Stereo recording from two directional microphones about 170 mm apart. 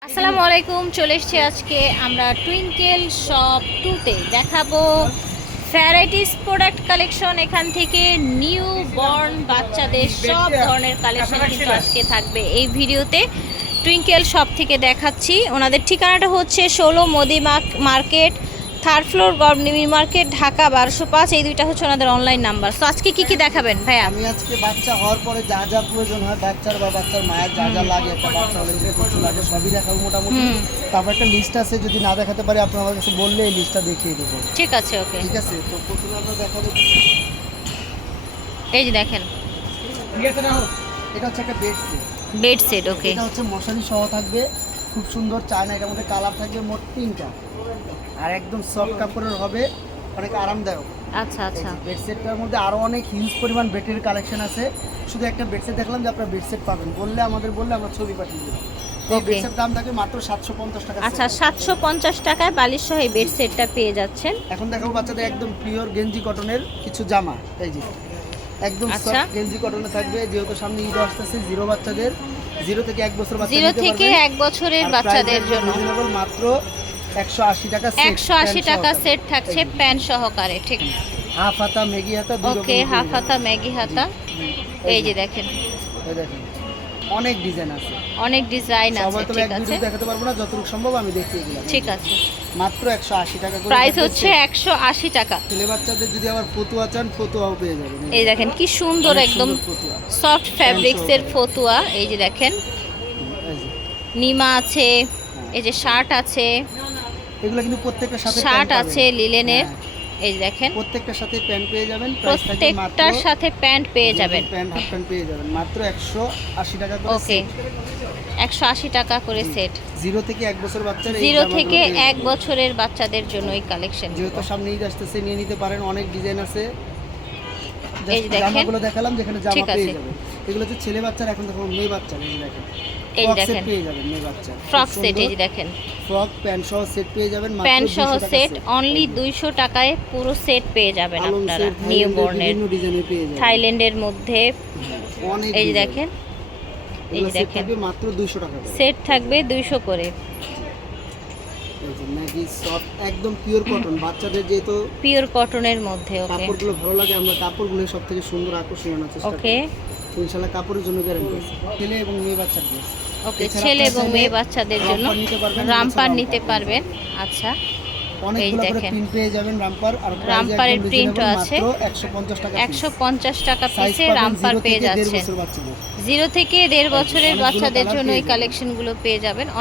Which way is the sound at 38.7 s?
Centre (ahead or behind).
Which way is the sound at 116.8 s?
5° right (ahead or behind).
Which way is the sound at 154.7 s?
15° right (ahead or behind).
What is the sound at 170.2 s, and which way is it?
Speech, centre (ahead or behind).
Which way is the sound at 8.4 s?
25° left (ahead or behind).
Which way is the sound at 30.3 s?
5° right (ahead or behind).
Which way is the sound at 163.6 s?
Centre (ahead or behind).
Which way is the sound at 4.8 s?
15° right (ahead or behind).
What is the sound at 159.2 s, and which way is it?
Speech, 10° right (ahead or behind).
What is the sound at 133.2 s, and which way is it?
Speech, 10° right (ahead or behind).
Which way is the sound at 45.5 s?
20° right (ahead or behind).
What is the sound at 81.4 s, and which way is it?
Speech, 15° right (ahead or behind).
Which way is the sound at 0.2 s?
10° right (ahead or behind).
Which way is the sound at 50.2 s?
5° right (ahead or behind).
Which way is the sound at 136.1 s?
25° right (ahead or behind).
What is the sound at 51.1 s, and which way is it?
Speech, 10° left (ahead or behind).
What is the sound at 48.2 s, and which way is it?
Speech, 10° right (ahead or behind).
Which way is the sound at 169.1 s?
30° right (ahead or behind).